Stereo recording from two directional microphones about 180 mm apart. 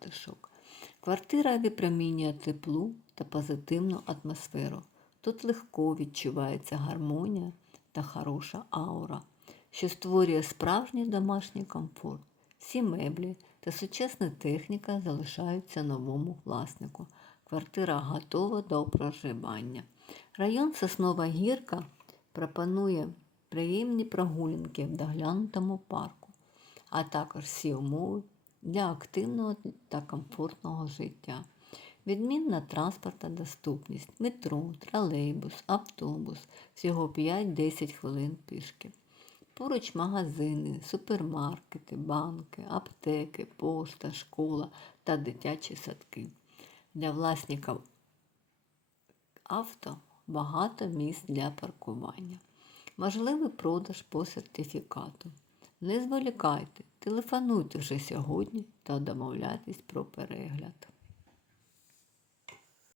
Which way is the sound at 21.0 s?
30° left (ahead or behind).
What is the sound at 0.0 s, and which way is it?
Speech, 35° left (ahead or behind).